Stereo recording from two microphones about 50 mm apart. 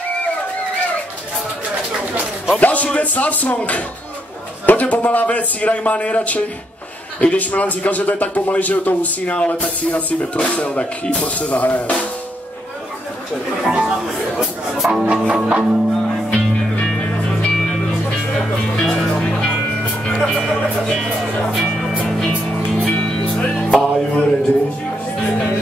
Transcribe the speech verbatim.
Další věc, love song. Hodně pomalá věc, Jirak má nejradši. I když Milan říkal, že to je tak pomalý, že to usíná, ale tak si na si vyprosil, tak ji prostě zahraje. Are you ready?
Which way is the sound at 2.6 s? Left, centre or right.
Left.